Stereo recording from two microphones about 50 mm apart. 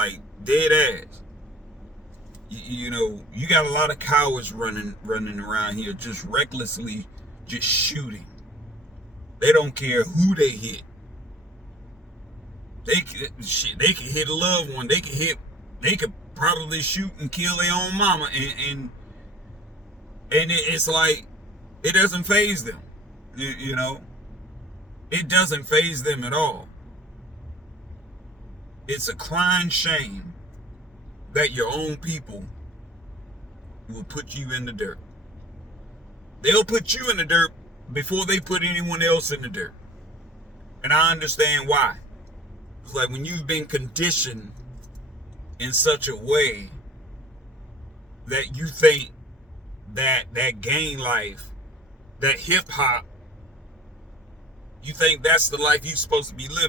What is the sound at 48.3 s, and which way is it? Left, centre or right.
Speech, right.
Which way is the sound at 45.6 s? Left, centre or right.
Right.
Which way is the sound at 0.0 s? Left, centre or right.
Right.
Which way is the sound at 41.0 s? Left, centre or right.
Right.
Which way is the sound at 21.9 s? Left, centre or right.
Right.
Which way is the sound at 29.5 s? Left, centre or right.
Right.